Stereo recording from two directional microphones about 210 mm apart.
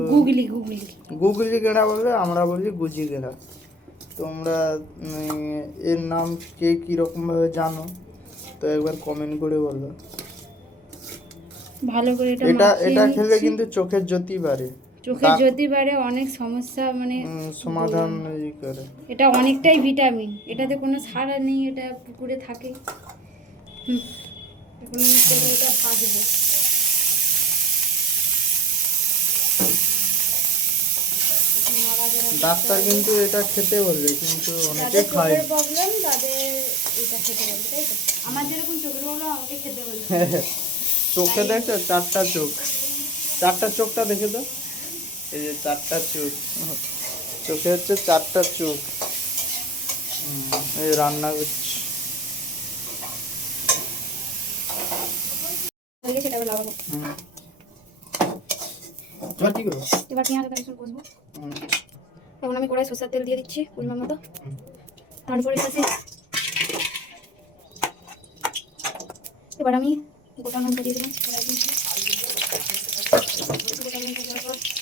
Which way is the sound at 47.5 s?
15° right (ahead or behind).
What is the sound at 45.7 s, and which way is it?
Stir, 5° left (ahead or behind).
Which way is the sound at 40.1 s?
25° right (ahead or behind).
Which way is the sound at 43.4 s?
10° right (ahead or behind).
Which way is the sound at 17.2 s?
5° left (ahead or behind).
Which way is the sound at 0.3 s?
50° right (ahead or behind).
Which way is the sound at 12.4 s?
10° left (ahead or behind).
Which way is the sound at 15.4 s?
45° right (ahead or behind).